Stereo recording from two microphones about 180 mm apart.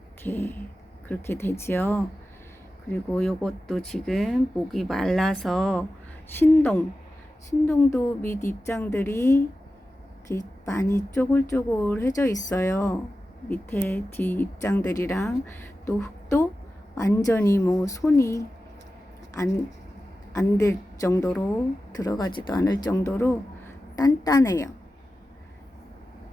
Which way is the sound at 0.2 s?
10° left (ahead or behind).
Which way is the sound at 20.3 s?
15° left (ahead or behind).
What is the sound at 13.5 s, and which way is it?
Speech, 10° left (ahead or behind).